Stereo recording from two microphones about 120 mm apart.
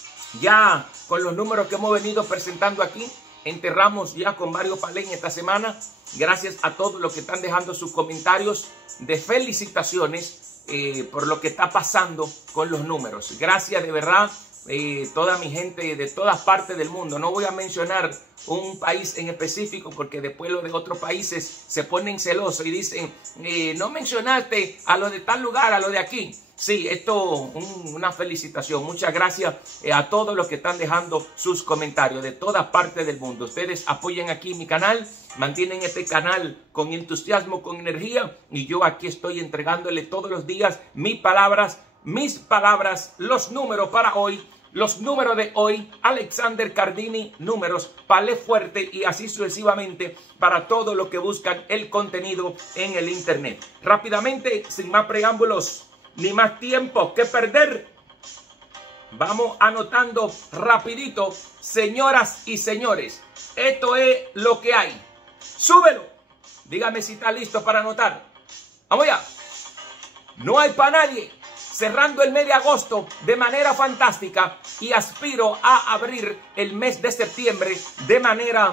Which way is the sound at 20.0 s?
15° left (ahead or behind).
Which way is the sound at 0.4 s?
20° left (ahead or behind).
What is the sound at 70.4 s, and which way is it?
Speech, 15° left (ahead or behind).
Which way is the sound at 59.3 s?
20° left (ahead or behind).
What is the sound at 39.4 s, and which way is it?
A man's voice, 15° left (ahead or behind).